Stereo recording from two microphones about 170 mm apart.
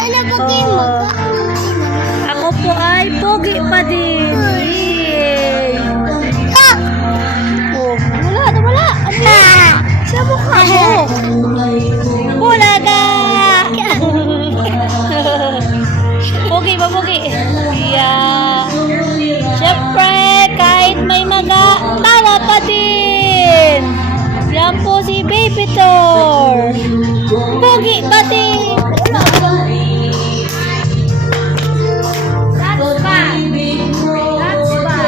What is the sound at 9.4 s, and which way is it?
Crow, 40° left (ahead or behind).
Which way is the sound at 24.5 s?
30° left (ahead or behind).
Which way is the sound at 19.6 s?
30° left (ahead or behind).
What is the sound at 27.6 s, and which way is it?
Music, 30° left (ahead or behind).